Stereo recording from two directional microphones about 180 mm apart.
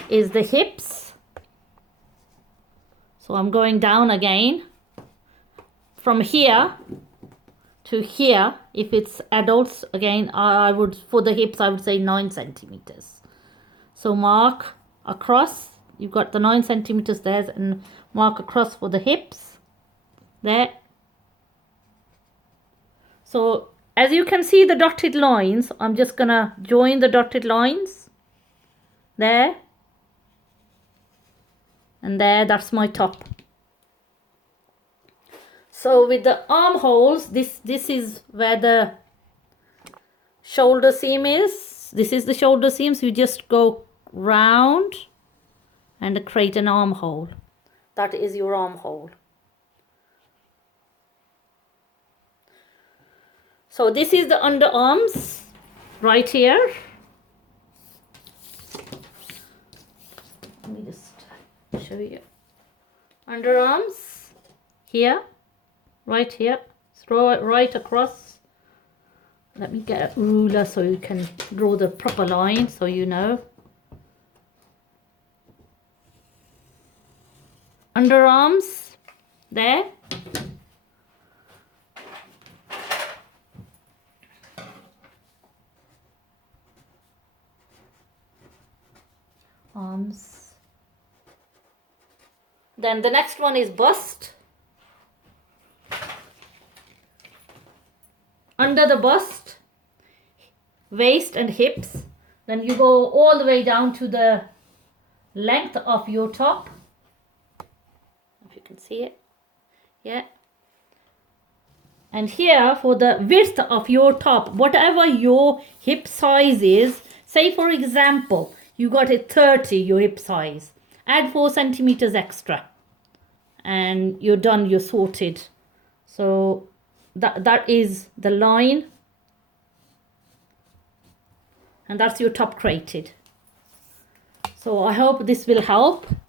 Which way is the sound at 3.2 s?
40° right (ahead or behind).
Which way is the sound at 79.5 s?
40° left (ahead or behind).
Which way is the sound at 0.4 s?
20° right (ahead or behind).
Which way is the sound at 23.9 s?
5° right (ahead or behind).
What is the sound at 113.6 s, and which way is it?
Speech, 50° right (ahead or behind).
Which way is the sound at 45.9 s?
35° left (ahead or behind).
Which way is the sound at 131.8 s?
45° right (ahead or behind).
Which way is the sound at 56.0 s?
55° left (ahead or behind).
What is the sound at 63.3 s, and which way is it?
A woman's voice, 55° left (ahead or behind).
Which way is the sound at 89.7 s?
20° right (ahead or behind).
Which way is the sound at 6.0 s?
35° right (ahead or behind).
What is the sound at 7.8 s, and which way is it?
Speech, 25° right (ahead or behind).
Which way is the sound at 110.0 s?
45° right (ahead or behind).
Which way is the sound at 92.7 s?
30° right (ahead or behind).